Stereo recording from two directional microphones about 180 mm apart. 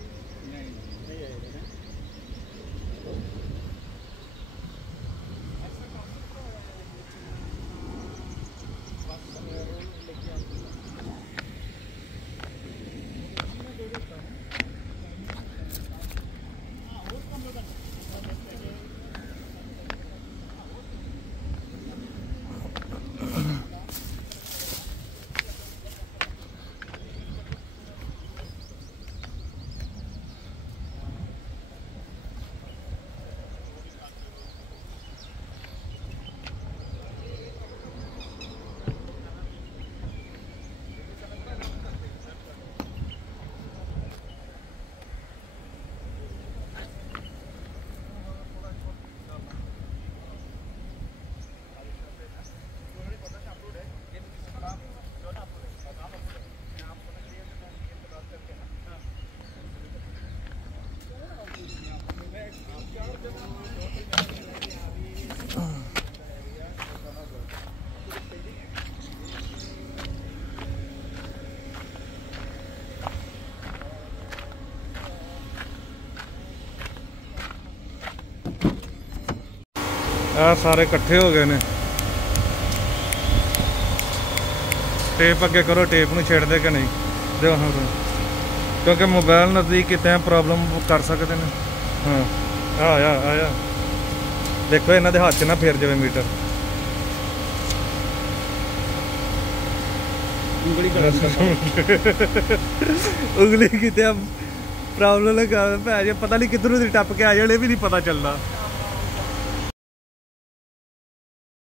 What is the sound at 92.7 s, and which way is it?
Speech, 10° left (ahead or behind).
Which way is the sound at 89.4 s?
10° left (ahead or behind).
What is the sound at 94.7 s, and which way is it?
Speech, 10° left (ahead or behind).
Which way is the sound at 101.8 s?
10° left (ahead or behind).